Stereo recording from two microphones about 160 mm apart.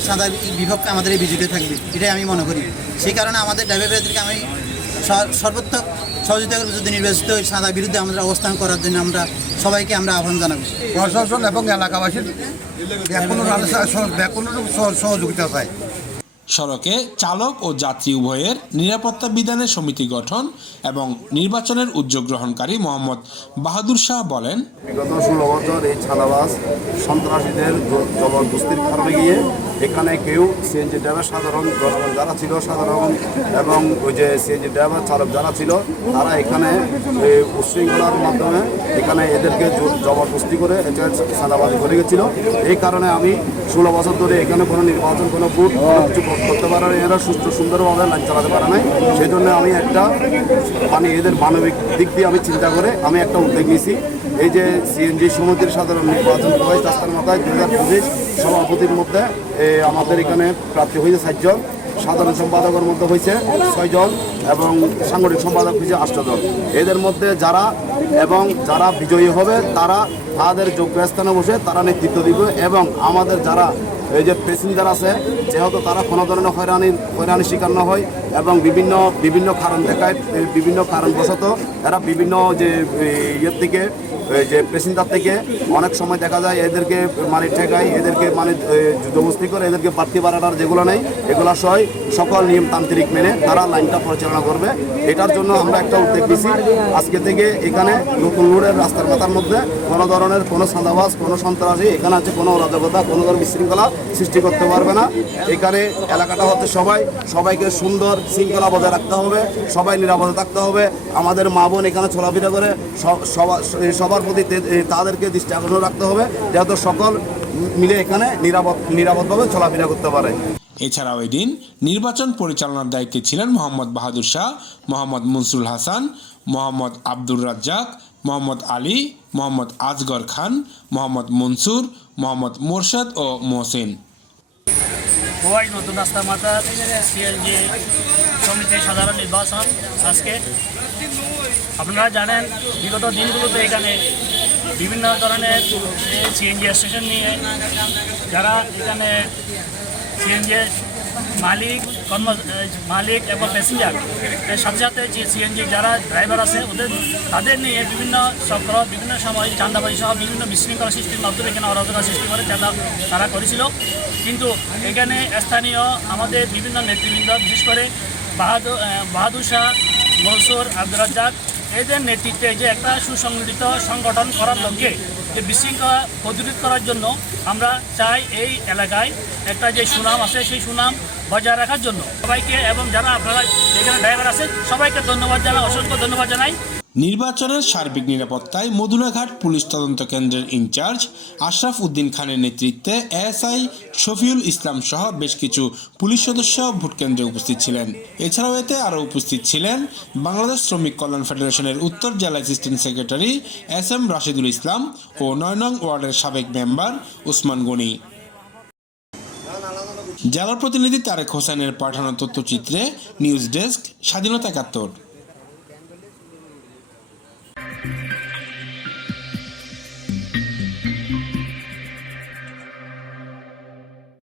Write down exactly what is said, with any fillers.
সাদা বিভক্ত আমাদের এই বিজেপি থাকবে, এটাই আমি মনে করি। সেই কারণে আমাদের ড্রাইভার ভাইদেরকে আমি সর্বোত্তম সহযোগিতা করব যদি নির্বাচিত সাদার বিরুদ্ধে আমাদের অবস্থান করার জন্য আমরা সবাইকে আমরা আহ্বান জানাবো। প্রশাসন এবং এলাকাবাসীর সহযোগিতা চাই। সড়কে চালক ও যাত্রী উভয়ের নিরাপত্তা বিধানের সমিতি গঠন এবং নির্বাচনের উদ্যোগ গ্রহণকারী মোহাম্মদ বাহাদুর শাহ বলেন, বিগত ষোলো বছর এই ছাদাবাস সন্ত্রাসীদের জবরদস্তির কারণে গিয়ে এখানে কেউ সিএনজি ড্রাইভার সাধারণ জনগণ যারা ছিল সাধারণ এবং ওই যে সিএনজি ড্রাইভার চালক যারা ছিল তারা এখানে উচ্ছৃঙ্খলার মাধ্যমে এখানে এদেরকে জবরদস্তি করে ছাদাবাজি করে গেছিল। এই কারণে আমি ষোলো বছর ধরে এখানে কোনো নির্বাচন কোনো বুথ কিছু করতে পারে না, এরা সুস্থ সুন্দরভাবে লাইন চালাতে পারে নাই। সেই জন্য আমি একটা মানে এদের মানবিক দিক দিয়ে আমি চিন্তা করে আমি একটা উদ্যোগ নিয়েছি। এই যে সিএনজি সমিতির সাধারণ নির্বাচন প্রবাস রাস্তার মাথায় দুই হাজার পঁচিশ সভাপতির মধ্যে আমাদের এখানে প্রার্থী হয়েছে ষাটজন, সাধারণ সম্পাদকের মধ্যে হয়েছে ছয়জন এবং সাংগঠনিক সম্পাদক হয়েছে আটজন। এদের মধ্যে যারা এবং যারা বিজয়ী হবে তারা তাদের যোগ্য স্থানে বসে তারা নেতৃত্ব দিবে এবং আমাদের যারা এই যে প্যাসেঞ্জার আছে যেহেতু তারা কোনো ধরনের হয়রানি হয়রানির শিকার না হয় এবং বিভিন্ন বিভিন্ন কারণ দেখায়, বিভিন্ন কারণবশত এরা বিভিন্ন যে ইয়ের থেকে যে প্যাসেঞ্জার থেকে অনেক সময় দেখা যায় এদেরকে মানে ঠেকায়, এদেরকে মানে জবরদস্তি করে এদেরকে বাড়তি বাড়াটার যেগুলো নেই এগুলো সহ সকল নিয়মতান্ত্রিক মেনে তারা লাইনটা পরিচালনা করবে। এটার জন্য আমরা একটা উদ্যোগ দিচ্ছি আজকে থেকে এখানে নতুন রোডের রাস্তার মাথার মধ্যে কোনো ধরনের কোনো সাদাবাস কোনো সন্ত্রাসী এখানে আছে কোনো অরাজকতা কোনো ধরনের বিশৃঙ্খলা সৃষ্টি করতে পারবে না। এখানে এলাকাটা হচ্ছে সবাই সবাইকে সুন্দর শৃঙ্খলা বজায় রাখতে হবে, সবাই নিরাপদে থাকতে হবে। আমাদের মা বোন এখানে চলাফেরা করে সবার প্রতি তাদেরকে দৃষ্টি আকর্ষণ রাখতে হবে যাতে সকল মিলে এখানে নিরাপদ নিরাপদভাবে চলাফেরা করতে পারে। এছাড়াও এই দিন নির্বাচন পরিচালনার দায়িত্বে ছিলেন মোহাম্মদ বাহাদুর শাহ, মোহাম্মদ মনসুরুল হাসান, মোহাম্মদ আব্দুর রাজ্জাক, মোহাম্মদ আলী, মোহাম্মদ আজগর খান, মোহাম্মদ মনসুর, মোহাম্মদ মোরশেদ ও মোহসেন। প্রবাস নতুন রাস্তার মাথা সিএনজি সমিতির সাধারণ নির্বাচন আজকে। আপনারা জানেন বিগত দিনগুলোতে এখানে বিভিন্ন ধরনের সিএনজি স্টেশন নিয়ে যারা এখানে সিএনজি মালিক কর্ম মালিক এবং প্যাসেঞ্জার এর সাথে সাথে যে সিএনজি যারা ড্রাইভার আছে ওদের তাদের নিয়ে বিভিন্ন চক্র বিভিন্ন সময় চাঁদাবাজি সহ বিভিন্ন বিশৃঙ্খলা সৃষ্টির মাধ্যমে এখানে অরাজকতা সৃষ্টি করে চাঁদা তারা করেছিল। কিন্তু এখানে স্থানীয় আমাদের বিভিন্ন নেতৃবৃন্দ বিশেষ করে বাহাদুর বাহাদুর শাহ, মনসুর, আব্দুর রাজ্জাক এদের নেতৃত্বে যে একটা সুসংগঠিত সংগঠন করার লক্ষ্যে যে বিশৃঙ্খলা প্রতিরোধ করার জন্য আমরা চাই এই এলাকায় একটা যে সুনাম আছে সেই সুনাম বজায় রাখার জন্য সবাইকে এবং যারা আপনারা এখানে ড্রাইভার আছে সবাইকে ধন্যবাদ জানাই, অসংখ্য ধন্যবাদ জানাই। নির্বাচনের সার্বিক নিরাপত্তায় মদুনাঘাট পুলিশ তদন্ত কেন্দ্রের ইনচার্জ আশরাফ উদ্দিন খানের নেতৃত্বে এএসআই শফিউল ইসলাম সহ বেশ কিছু পুলিশ সদস্য ভোট কেন্দ্রে উপস্থিত ছিলেন। এছাড়াও এতে আরও উপস্থিত ছিলেন বাংলাদেশ শ্রমিক কল্যাণ ফেডারেশনের উত্তর জেলা assistant secretary S M Rashidul ইসলাম ও নয় নং ওয়ার্ডের সাবেক মেম্বার ওসমান গনি। জেলা প্রতিনিধি তারেক হোসেনের পাঠানো তথ্যচিত্রে নিউজ ডেস্ক, স্বাধীনতা একাত্তর।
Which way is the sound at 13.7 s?
5° right (ahead or behind).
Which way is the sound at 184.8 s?
5° left (ahead or behind).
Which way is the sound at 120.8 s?
40° left (ahead or behind).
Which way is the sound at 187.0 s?
45° left (ahead or behind).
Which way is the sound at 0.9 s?
5° right (ahead or behind).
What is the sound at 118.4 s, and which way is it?
Speech, 15° right (ahead or behind).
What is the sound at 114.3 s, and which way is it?
Speech, 15° right (ahead or behind).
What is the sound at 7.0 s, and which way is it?
Speech, 5° right (ahead or behind).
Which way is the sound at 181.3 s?
10° left (ahead or behind).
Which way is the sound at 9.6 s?
5° right (ahead or behind).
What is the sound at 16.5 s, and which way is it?
Speech, 40° left (ahead or behind).